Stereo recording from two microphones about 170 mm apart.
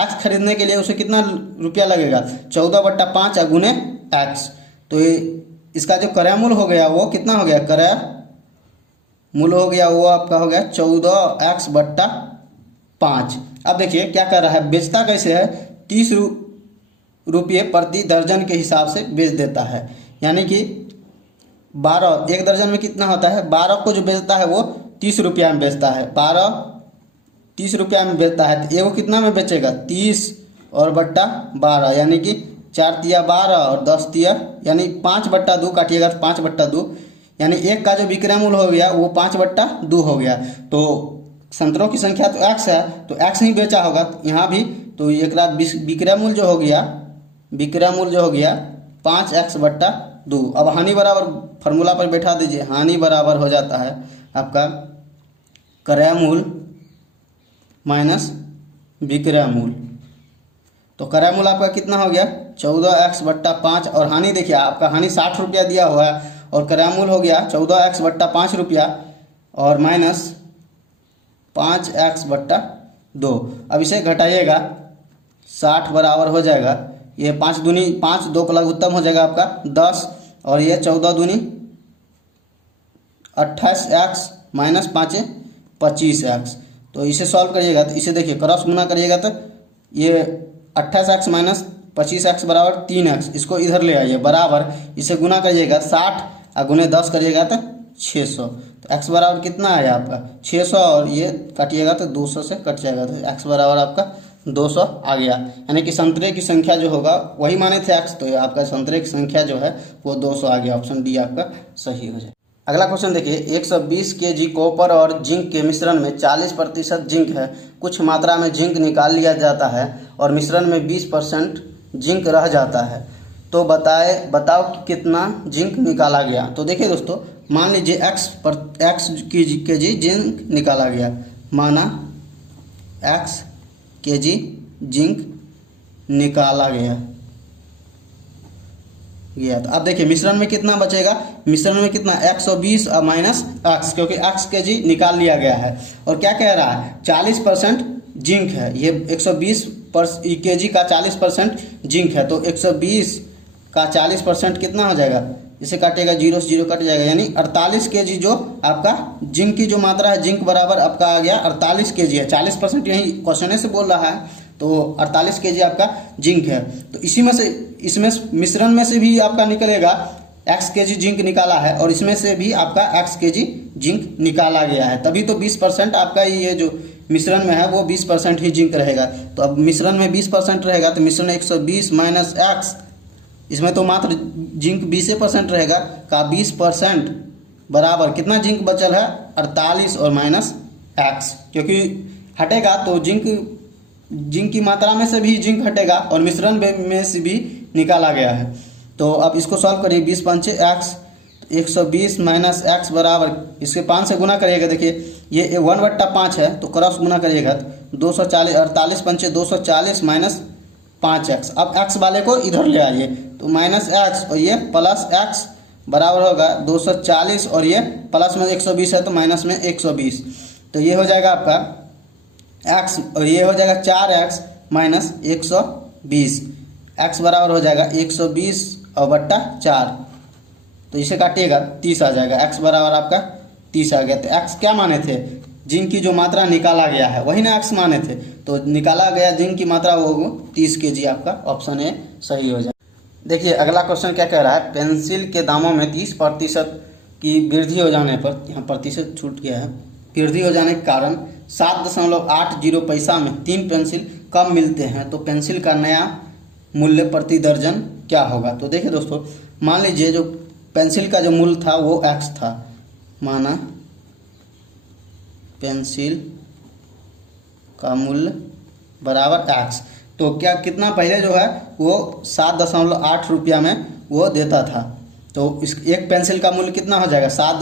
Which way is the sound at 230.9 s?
40° right (ahead or behind).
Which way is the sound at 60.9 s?
40° right (ahead or behind).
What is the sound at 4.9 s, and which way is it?
Speech, 50° right (ahead or behind).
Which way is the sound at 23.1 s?
40° right (ahead or behind).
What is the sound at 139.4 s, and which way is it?
Speech, 50° right (ahead or behind).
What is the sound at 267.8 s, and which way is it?
Speech, 40° right (ahead or behind).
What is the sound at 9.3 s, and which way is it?
Speech, 50° right (ahead or behind).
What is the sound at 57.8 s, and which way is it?
A man's voice, 40° right (ahead or behind).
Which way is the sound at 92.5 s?
40° right (ahead or behind).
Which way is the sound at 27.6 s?
40° right (ahead or behind).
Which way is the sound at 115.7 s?
20° right (ahead or behind).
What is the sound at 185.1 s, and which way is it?
A man's voice, 50° right (ahead or behind).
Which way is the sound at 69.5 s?
45° right (ahead or behind).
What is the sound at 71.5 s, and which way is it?
Speech, 45° right (ahead or behind).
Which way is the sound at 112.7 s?
20° right (ahead or behind).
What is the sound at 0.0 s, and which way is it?
A man's voice, 40° right (ahead or behind).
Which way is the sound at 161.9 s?
45° right (ahead or behind).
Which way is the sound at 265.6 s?
45° right (ahead or behind).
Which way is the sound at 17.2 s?
40° right (ahead or behind).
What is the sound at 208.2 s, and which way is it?
A man's voice, 40° right (ahead or behind).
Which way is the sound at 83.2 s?
40° right (ahead or behind).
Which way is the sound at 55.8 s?
40° right (ahead or behind).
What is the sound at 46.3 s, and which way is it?
A man's voice, 40° right (ahead or behind).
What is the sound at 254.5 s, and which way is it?
Speech, 45° right (ahead or behind).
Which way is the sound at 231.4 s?
35° right (ahead or behind).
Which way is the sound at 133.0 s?
45° right (ahead or behind).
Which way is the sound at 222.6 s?
40° right (ahead or behind).